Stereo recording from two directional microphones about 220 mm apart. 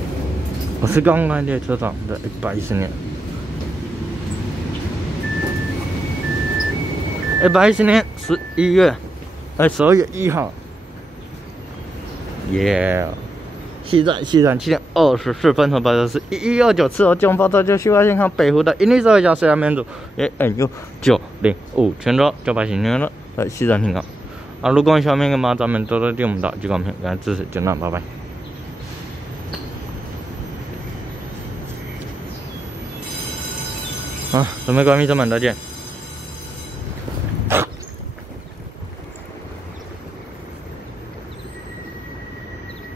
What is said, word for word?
我是刚刚列车长的一百一十年。一百一十年十一月，哎，十二月一号。耶、yeah ！现在西站七点二十四分，和八十是一一二九次，和金发车就虚发健康北湖的营利社会家虽然民主也 N U 九零五全车九百行人了，在西站停靠。啊，如果小面跟马咱们多多点我们的举光片，感谢支持，就那，拜拜。啊，准备关闭车门，再见。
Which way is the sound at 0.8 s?
10° right (ahead or behind).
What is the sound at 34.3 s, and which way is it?
Speech, 10° right (ahead or behind).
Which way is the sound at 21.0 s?
Centre (ahead or behind).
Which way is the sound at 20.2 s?
10° left (ahead or behind).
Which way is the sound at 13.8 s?
20° right (ahead or behind).